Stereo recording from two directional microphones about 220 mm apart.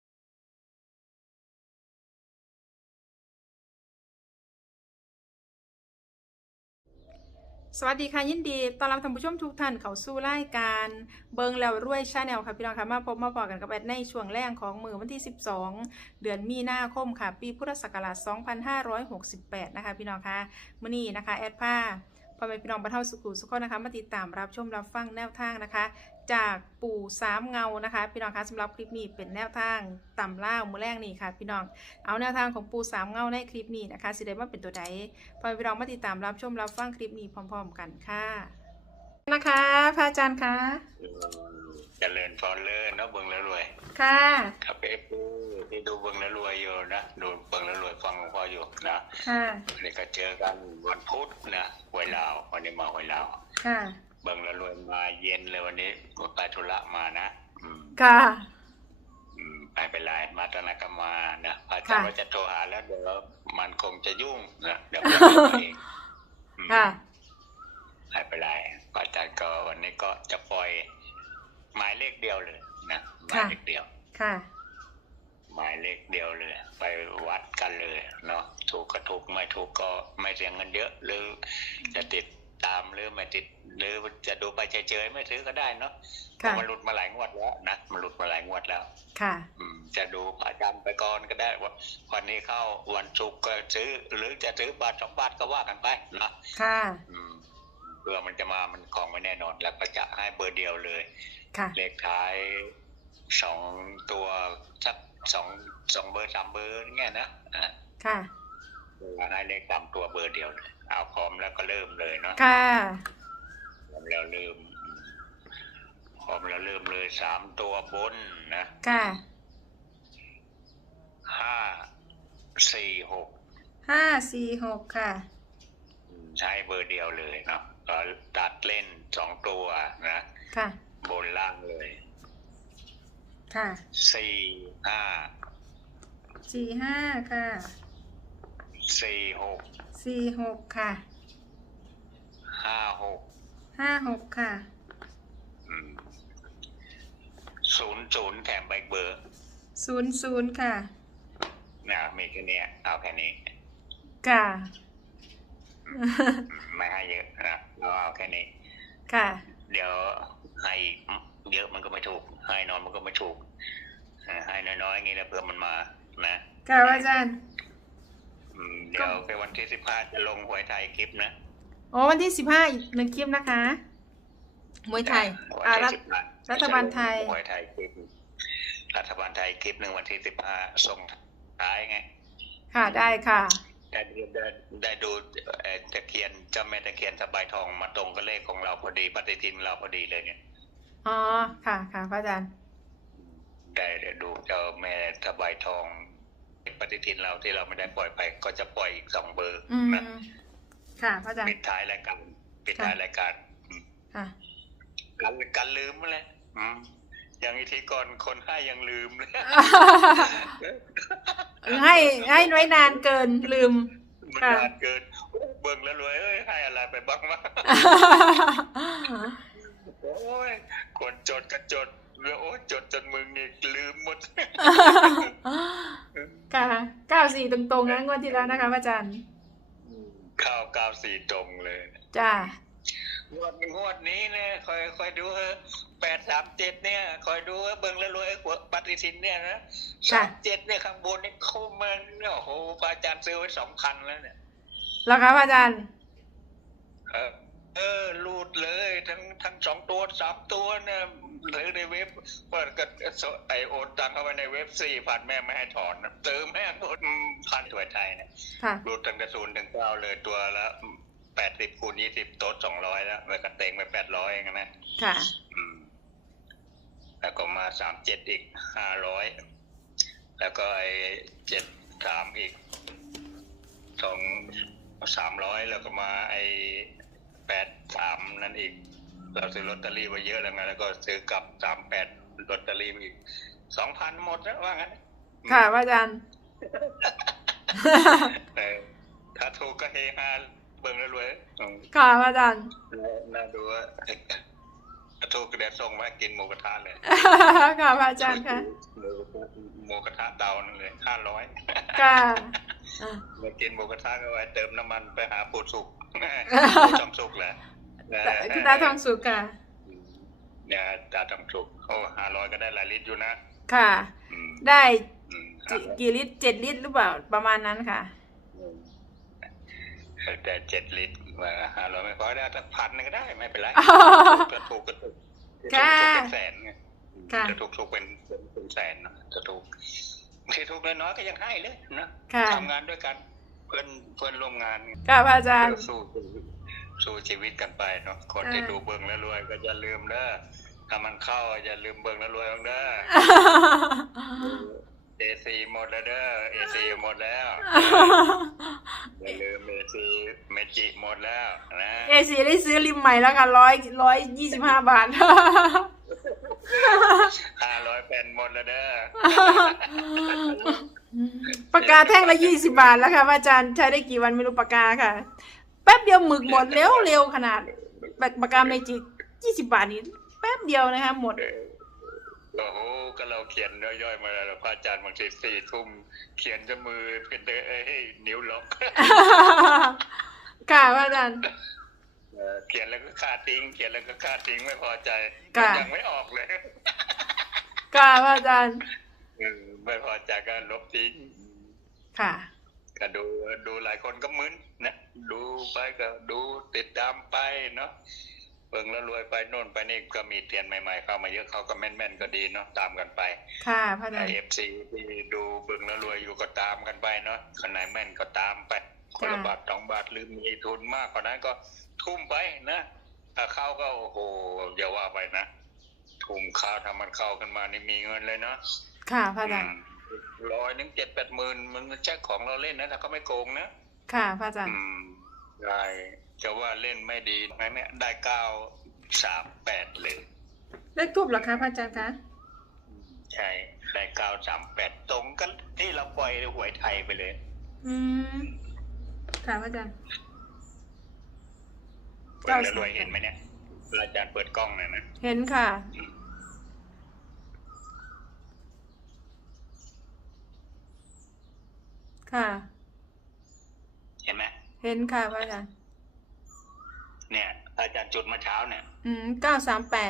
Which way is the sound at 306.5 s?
5° left (ahead or behind).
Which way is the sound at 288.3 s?
50° right (ahead or behind).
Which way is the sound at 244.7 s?
45° right (ahead or behind).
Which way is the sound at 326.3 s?
50° right (ahead or behind).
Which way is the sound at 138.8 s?
45° right (ahead or behind).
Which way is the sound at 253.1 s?
45° right (ahead or behind).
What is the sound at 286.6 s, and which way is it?
Laughter, 45° right (ahead or behind).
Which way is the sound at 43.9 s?
10° right (ahead or behind).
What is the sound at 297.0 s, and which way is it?
A woman's voice, centre (ahead or behind).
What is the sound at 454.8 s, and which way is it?
A woman's voice, 5° right (ahead or behind).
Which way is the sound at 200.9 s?
Centre (ahead or behind).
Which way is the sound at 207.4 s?
50° right (ahead or behind).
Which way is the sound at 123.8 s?
Centre (ahead or behind).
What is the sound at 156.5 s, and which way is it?
Speech, 45° right (ahead or behind).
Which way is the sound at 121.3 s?
45° right (ahead or behind).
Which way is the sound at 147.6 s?
45° right (ahead or behind).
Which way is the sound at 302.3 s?
45° right (ahead or behind).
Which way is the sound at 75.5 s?
45° right (ahead or behind).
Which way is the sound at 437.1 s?
50° right (ahead or behind).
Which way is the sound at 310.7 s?
45° right (ahead or behind).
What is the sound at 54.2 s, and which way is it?
A man's voice, 45° right (ahead or behind).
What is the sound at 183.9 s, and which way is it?
Speech, 50° right (ahead or behind).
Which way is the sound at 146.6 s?
50° right (ahead or behind).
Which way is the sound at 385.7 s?
50° right (ahead or behind).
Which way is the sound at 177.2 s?
50° right (ahead or behind).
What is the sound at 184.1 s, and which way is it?
A man's voice, 45° right (ahead or behind).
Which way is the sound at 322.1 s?
50° right (ahead or behind).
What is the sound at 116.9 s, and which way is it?
A man's voice, 50° right (ahead or behind).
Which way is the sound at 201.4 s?
45° right (ahead or behind).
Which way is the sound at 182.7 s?
Centre (ahead or behind).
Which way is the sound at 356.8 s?
10° right (ahead or behind).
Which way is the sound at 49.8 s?
45° right (ahead or behind).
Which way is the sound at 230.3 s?
45° right (ahead or behind).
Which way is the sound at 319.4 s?
50° right (ahead or behind).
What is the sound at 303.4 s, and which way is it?
A man's voice, 45° right (ahead or behind).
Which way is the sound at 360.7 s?
5° left (ahead or behind).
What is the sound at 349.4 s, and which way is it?
Speech, 45° right (ahead or behind).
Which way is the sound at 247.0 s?
50° right (ahead or behind).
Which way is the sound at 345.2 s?
50° right (ahead or behind).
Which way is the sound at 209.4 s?
Centre (ahead or behind).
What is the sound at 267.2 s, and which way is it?
A man's voice, 45° right (ahead or behind).